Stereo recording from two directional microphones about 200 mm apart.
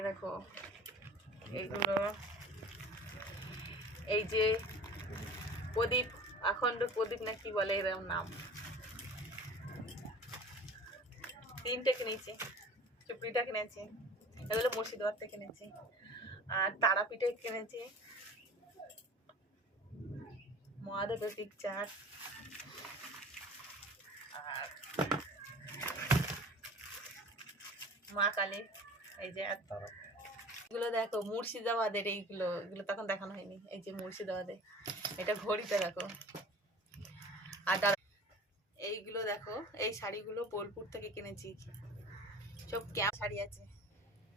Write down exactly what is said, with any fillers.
দেখো এইগুলো, এই যে প্রদীপ, আখণ্ড প্রদীপ না কি বলে এরকম নাম, তিনটে কিনেছি। চুপড়িটা কিনেছি, এগুলো মুর্শিদাবাদ থেকে কিনেছি। আর তারাপীঠে কিনেছি মহাদেবের পিকচার। আর মা কালী, এই যে এগুলো দেখো মুর্শিদাবাদের, এইগুলো এগুলো তখন দেখানো হয়নি। এই যে মুর্শিদাবাদে, এটা ঘড়িটা দেখো। আর এইগুলো দেখো, এই শাড়িগুলো বোলপুর থেকে কিনেছি। সব ক্যাম্প শাড়ি আছে।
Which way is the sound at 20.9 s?
25° left (ahead or behind).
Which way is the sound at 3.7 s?
25° left (ahead or behind).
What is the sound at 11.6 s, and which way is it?
Speech, 20° left (ahead or behind).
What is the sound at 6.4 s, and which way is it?
Speech, 25° left (ahead or behind).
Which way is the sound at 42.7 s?
15° left (ahead or behind).